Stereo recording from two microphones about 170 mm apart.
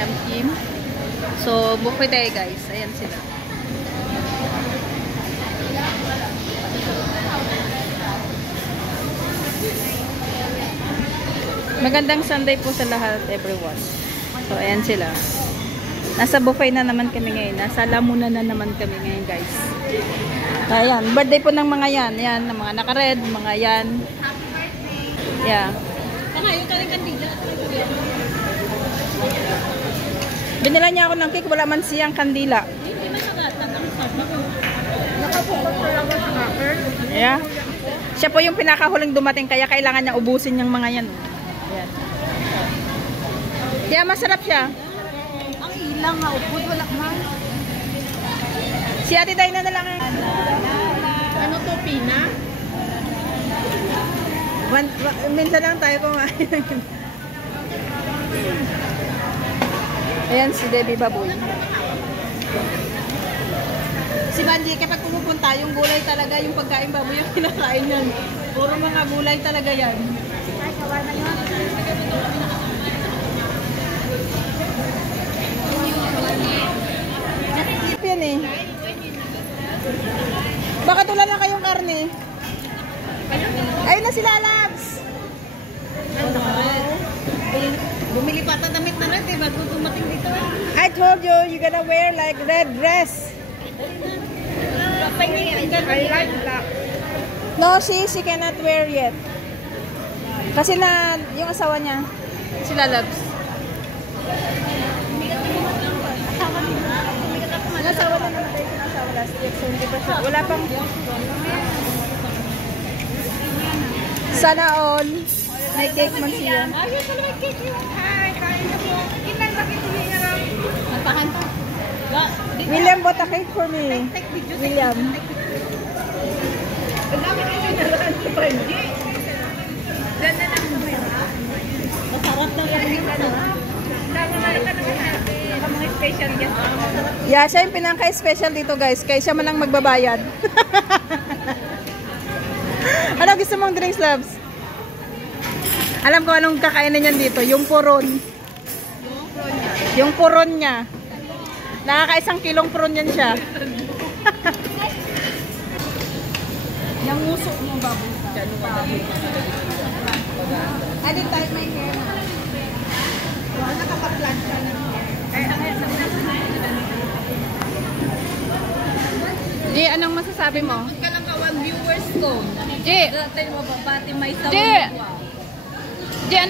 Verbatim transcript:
Team. So, buffet tayo guys. Ayan sila. Magandang Sunday po sa lahat, everyone. So, ayan sila. Nasa buffet na naman kami ngayon. Nasa lamunan na naman kami ngayon guys. Ayan. Birthday po ng mga yan. Ayan. Ng mga naka-red. Mga yan. Yeah. Yung kaling kandila. Binila niya ako ng cake, wala man siyang kandila. Hindi man nagatag ang sarap. Nakapokus talaga sa hacker. Yeah. Siya po yung pinakahuling dumating, kaya kailangan niya ubusin yung mga yan. Ayan. Kaya masarap siya. Ang ilang nga upod, wala man. Si Ate Dayna na lang. Ano to, Pina? Minsan lang tayo kumain. Ayan si Debbie Baboy. Si Banji, kapag pumupunta, yung gulay talaga, yung pagkain baboy yung kinakain yan. Puro mga gulay talaga yan. Nakikip yan eh. Bakit wala na kayong karne? Ayun na sila, Labs! Bumili pa ata damit na red eh, bago dumating dito. I told you, you gonna wear like red dress. I like black. No, she, she cannot wear yet. Kasi na, yung asawa niya, sila Labs. Ang asawa na namatay yung asawa last year, so hindi pa siya. Wala pang... Sana all. May cake man siya. Ay, pala may cake yun. Hi, kain na po. Ilan bakit hindi nga lang? Magpahan pa. William bought a cake for me. William. Pagkakit kayo nalaan si Panji. Ganda ng kamera. Masarap na yan. Masarap. Nakamarap ka naman natin. Mga special guest. Yeah, siya yung pinaka-special dito guys. Kaya siya man lang magbabayad. Ano gusto mong drinks, Labs? Alam ko anong kakainin niyan dito. Yung puron. Yung puron niya. Nakakaisang kilong puron yan siya. Yung musok mo, baboy. I did tie my hair. Wala nakapag-plan siya ng hair. Di, anong masasabi mo? Huwag ka lang kawan viewers ko. Di. Dati mo babati may sound. Di.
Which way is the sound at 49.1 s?
5° right (ahead or behind).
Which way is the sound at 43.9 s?
15° right (ahead or behind).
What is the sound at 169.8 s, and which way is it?
A woman's voice, 15° right (ahead or behind).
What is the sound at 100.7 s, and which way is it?
A woman's voice, 15° left (ahead or behind).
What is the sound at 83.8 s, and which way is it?
Speech, 20° right (ahead or behind).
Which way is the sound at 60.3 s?
20° right (ahead or behind).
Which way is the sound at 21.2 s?
10° left (ahead or behind).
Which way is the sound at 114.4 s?
20° right (ahead or behind).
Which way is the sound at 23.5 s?
10° right (ahead or behind).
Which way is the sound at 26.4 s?
55° left (ahead or behind).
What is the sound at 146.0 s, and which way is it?
A woman's voice, 10° left (ahead or behind).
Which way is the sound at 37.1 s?
10° left (ahead or behind).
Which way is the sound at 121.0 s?
30° left (ahead or behind).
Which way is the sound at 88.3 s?
65° left (ahead or behind).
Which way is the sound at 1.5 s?
5° left (ahead or behind).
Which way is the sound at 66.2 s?
45° right (ahead or behind).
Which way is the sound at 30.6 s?
30° left (ahead or behind).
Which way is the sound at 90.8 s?
50° left (ahead or behind).